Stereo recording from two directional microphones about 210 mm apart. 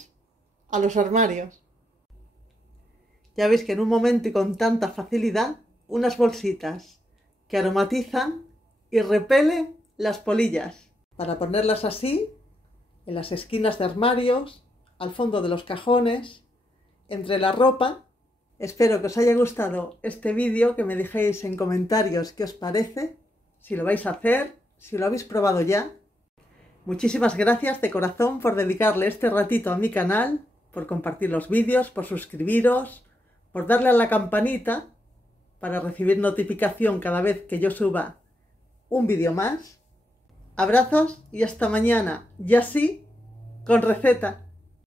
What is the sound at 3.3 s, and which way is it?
Speech, centre (ahead or behind).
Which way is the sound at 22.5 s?
20° left (ahead or behind).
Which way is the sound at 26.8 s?
5° left (ahead or behind).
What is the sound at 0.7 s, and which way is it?
Speech, 35° right (ahead or behind).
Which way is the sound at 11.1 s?
30° left (ahead or behind).